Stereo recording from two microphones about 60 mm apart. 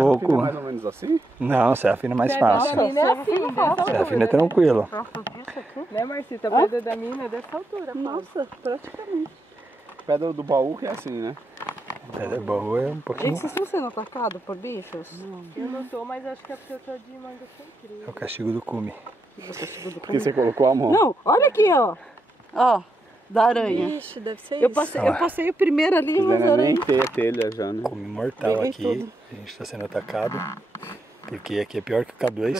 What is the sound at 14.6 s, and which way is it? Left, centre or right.
Speech, left.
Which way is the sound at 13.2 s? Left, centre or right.
Left.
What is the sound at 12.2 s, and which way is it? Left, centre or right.
Speech, right.